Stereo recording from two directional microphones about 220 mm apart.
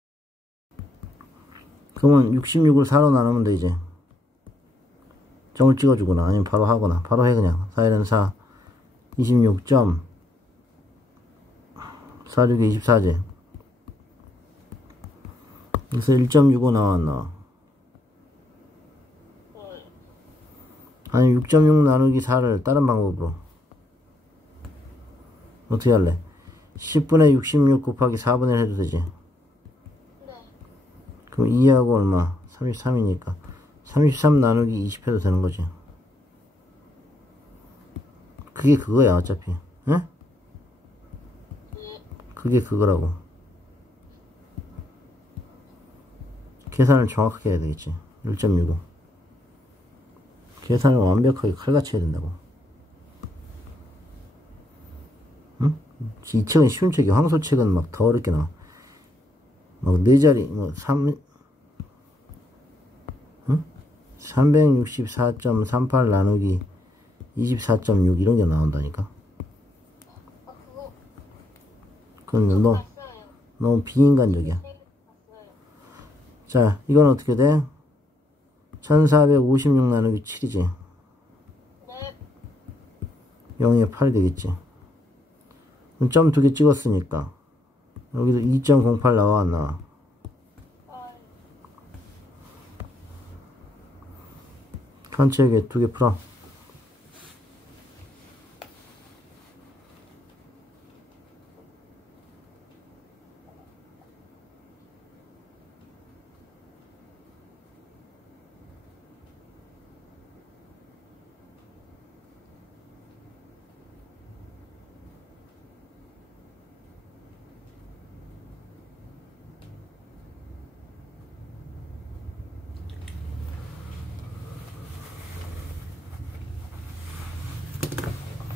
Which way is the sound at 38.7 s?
15° right (ahead or behind).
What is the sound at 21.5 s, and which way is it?
Speech, 15° right (ahead or behind).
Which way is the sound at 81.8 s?
15° left (ahead or behind).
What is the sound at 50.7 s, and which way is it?
Speech, 20° right (ahead or behind).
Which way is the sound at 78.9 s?
15° right (ahead or behind).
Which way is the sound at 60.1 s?
15° right (ahead or behind).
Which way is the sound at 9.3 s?
15° right (ahead or behind).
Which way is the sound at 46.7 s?
15° right (ahead or behind).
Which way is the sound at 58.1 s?
15° right (ahead or behind).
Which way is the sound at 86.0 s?
15° right (ahead or behind).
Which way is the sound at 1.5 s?
20° right (ahead or behind).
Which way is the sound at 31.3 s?
15° right (ahead or behind).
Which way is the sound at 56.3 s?
15° right (ahead or behind).